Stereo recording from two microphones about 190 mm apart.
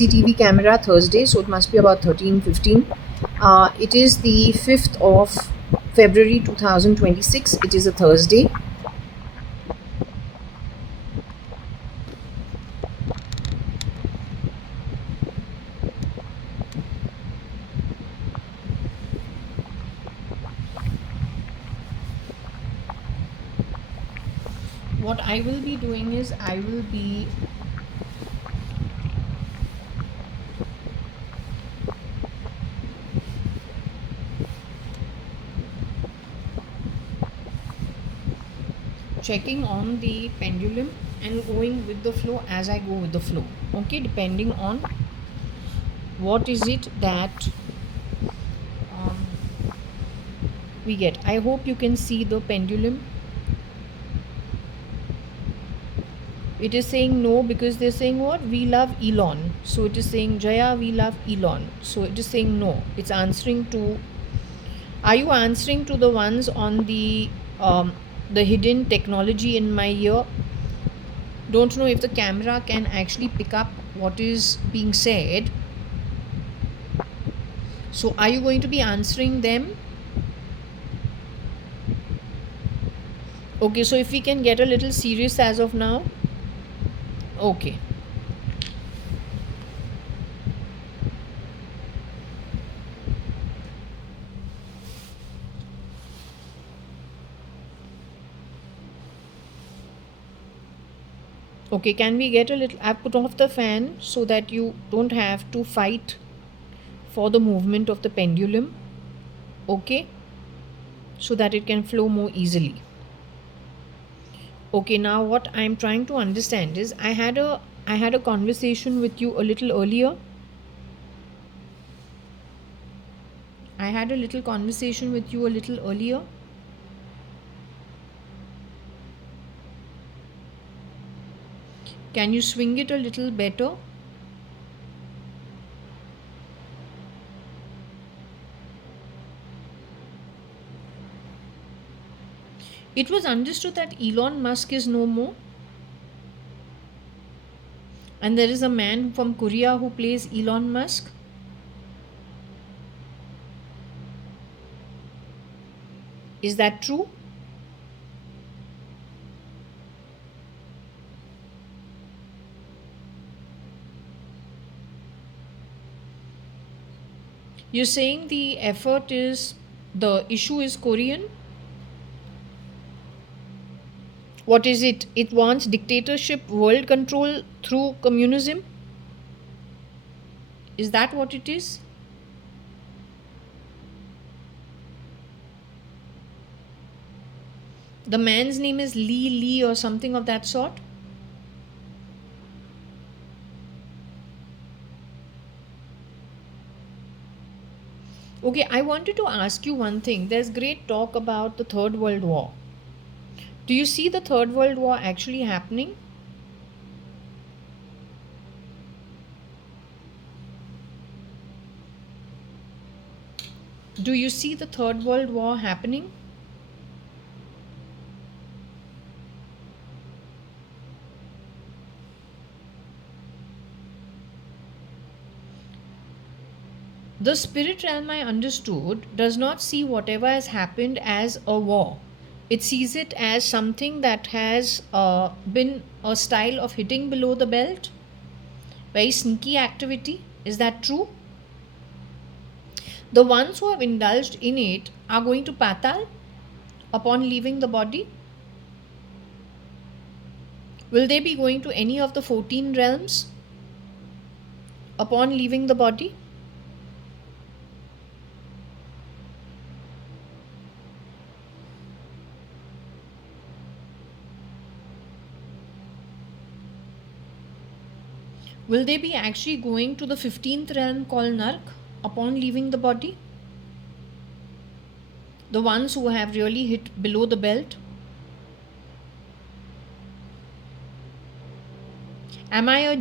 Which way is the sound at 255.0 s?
50° right (ahead or behind).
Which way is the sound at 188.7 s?
50° right (ahead or behind).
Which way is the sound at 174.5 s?
40° right (ahead or behind).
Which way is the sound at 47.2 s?
30° right (ahead or behind).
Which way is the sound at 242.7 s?
50° right (ahead or behind).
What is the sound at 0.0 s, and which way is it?
Speech, 10° right (ahead or behind).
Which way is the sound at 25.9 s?
20° right (ahead or behind).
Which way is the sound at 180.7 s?
55° right (ahead or behind).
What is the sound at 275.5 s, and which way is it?
A woman's voice, 55° right (ahead or behind).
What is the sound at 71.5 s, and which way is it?
Speech, 45° right (ahead or behind).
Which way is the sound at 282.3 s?
55° right (ahead or behind).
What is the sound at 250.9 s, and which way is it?
A woman's voice, 50° right (ahead or behind).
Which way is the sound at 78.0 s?
55° right (ahead or behind).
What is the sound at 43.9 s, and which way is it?
A woman's voice, 35° right (ahead or behind).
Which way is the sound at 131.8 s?
55° right (ahead or behind).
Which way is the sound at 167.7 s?
50° right (ahead or behind).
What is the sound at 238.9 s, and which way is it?
A woman's voice, 50° right (ahead or behind).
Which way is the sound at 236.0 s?
50° right (ahead or behind).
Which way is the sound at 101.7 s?
40° right (ahead or behind).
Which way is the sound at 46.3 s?
30° right (ahead or behind).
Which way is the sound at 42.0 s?
45° right (ahead or behind).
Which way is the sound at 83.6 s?
45° right (ahead or behind).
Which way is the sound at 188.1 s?
50° right (ahead or behind).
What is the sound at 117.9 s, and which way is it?
Speech, 40° right (ahead or behind).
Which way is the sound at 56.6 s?
45° right (ahead or behind).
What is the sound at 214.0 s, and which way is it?
A woman's voice, 50° right (ahead or behind).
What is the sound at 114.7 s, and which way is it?
A woman's voice, 40° right (ahead or behind).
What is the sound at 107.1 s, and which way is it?
A woman's voice, 35° right (ahead or behind).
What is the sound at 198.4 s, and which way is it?
A woman's voice, 50° right (ahead or behind).